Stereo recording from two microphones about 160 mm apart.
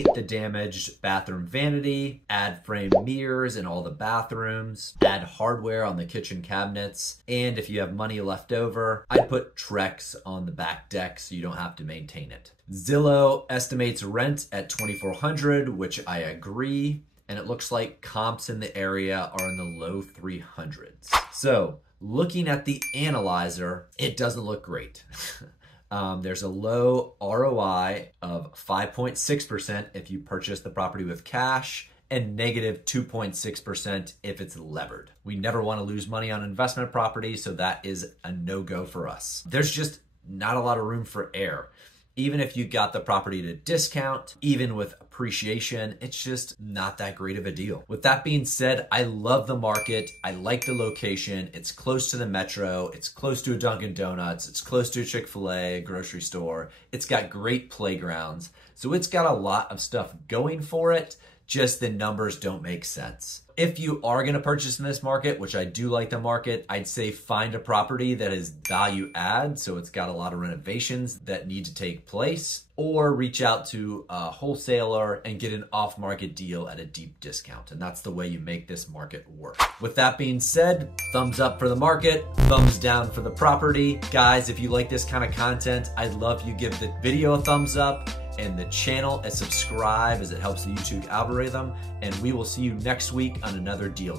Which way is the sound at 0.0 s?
Centre (ahead or behind).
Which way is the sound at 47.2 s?
5° left (ahead or behind).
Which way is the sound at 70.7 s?
10° left (ahead or behind).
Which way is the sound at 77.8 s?
10° left (ahead or behind).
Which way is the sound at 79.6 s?
5° left (ahead or behind).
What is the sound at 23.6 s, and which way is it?
Speech, 5° left (ahead or behind).